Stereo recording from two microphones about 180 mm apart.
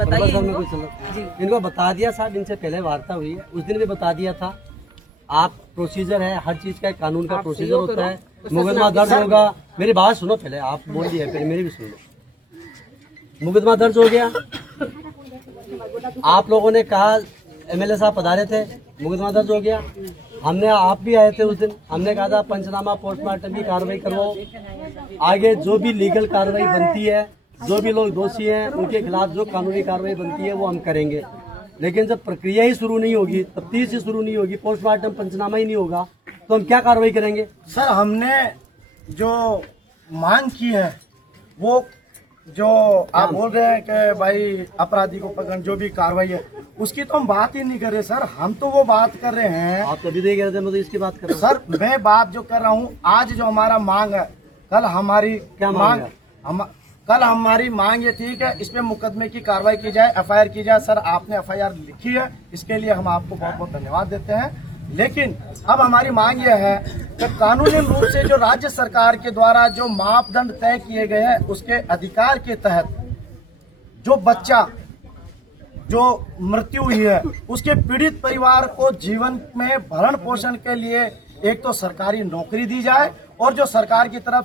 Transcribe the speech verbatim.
बताइए इनको। इनको बता दिया साहब, इनसे पहले वार्ता हुई है, उस दिन भी बता दिया था। आप प्रोसीजर है, हर चीज का कानून का प्रोसीजर होता है, मुकदमा दर्ज होगा। मेरी बात सुनो पहले, आप बोल दिए फिर मेरी भी सुन लो। मुकदमा दर्ज हो गया, आप लोगों ने कहा, एमएलए साहब पधारे थे, मुकदमा दर्ज हो गया। हमने, आप भी आए थे उस दिन, हमने कहा था पंचनामा पोस्टमार्टम की कार्रवाई करवाओ, आगे जो भी लीगल कार्रवाई बनती है, जो भी लोग दोषी हैं उनके खिलाफ जो कानूनी कार्रवाई बनती है वो हम करेंगे। लेकिन जब प्रक्रिया ही शुरू नहीं होगी, तफ्तीश ही शुरू नहीं होगी, पोस्टमार्टम पंचनामा ही नहीं होगा, तो हम क्या कार्रवाई करेंगे? सर, हमने जो मांग की है वो जो आप बोल रहे हैं कि भाई अपराधी को पकड़, जो भी कार्रवाई है उसकी तो हम बात ही नहीं कर रहे सर। हम तो वो बात कर रहे हैं, आप तभी देख रहे थे, मैं तो इसकी बात कर रहा हूँ सर। मैं बात जो कर रहा हूँ, आज जो हमारा मांग है, कल हमारी क्या मांग है? हम कल हमारी मांग ये थी कि इसमें मुकदमे की कार्रवाई की जाए, एफ आई आर की जाए। सर, आपने एफ आई आर लिखी है, इसके लिए हम आपको बहुत बहुत धन्यवाद देते हैं। लेकिन अब हमारी मांग यह है कि कानूनी रूप से जो राज्य सरकार के द्वारा जो मापदंड तय किए गए हैं, उसके अधिकार के तहत जो बच्चा जो मृत्यु हुई है, उसके पीड़ित परिवार को जीवन में भरण पोषण के लिए एक तो सरकारी नौकरी दी जाए, और जो सरकार की तरफ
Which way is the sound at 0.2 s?
20° right (ahead or behind).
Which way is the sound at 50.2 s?
10° right (ahead or behind).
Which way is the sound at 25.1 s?
15° right (ahead or behind).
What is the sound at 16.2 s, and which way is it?
Speech, centre (ahead or behind).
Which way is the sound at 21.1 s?
10° right (ahead or behind).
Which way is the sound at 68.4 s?
30° left (ahead or behind).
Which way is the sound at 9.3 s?
10° right (ahead or behind).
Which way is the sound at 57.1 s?
30° left (ahead or behind).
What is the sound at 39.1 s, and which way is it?
Speech, 25° left (ahead or behind).